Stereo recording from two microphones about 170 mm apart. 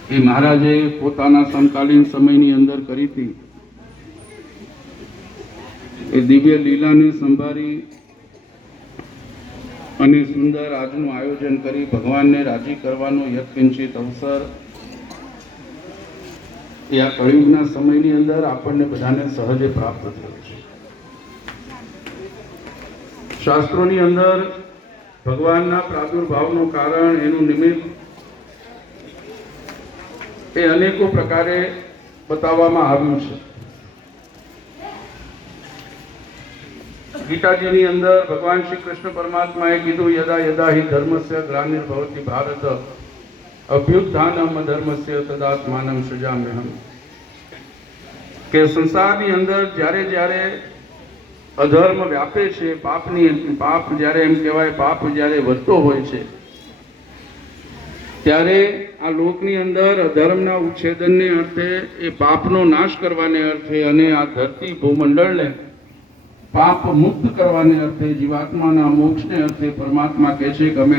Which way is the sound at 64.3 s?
45° right (ahead or behind).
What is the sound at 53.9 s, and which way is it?
A man's voice, 45° right (ahead or behind).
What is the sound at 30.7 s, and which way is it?
A man's voice, 30° left (ahead or behind).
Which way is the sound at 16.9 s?
40° left (ahead or behind).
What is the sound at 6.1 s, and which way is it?
A man's voice, 35° left (ahead or behind).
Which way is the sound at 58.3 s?
70° right (ahead or behind).